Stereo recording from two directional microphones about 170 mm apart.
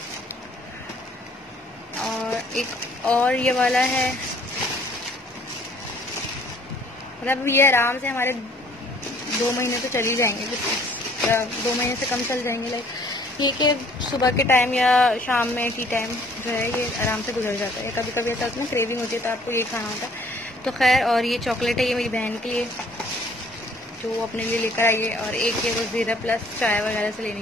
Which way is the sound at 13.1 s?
25° left (ahead or behind).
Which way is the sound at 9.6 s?
15° left (ahead or behind).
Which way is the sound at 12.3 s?
15° left (ahead or behind).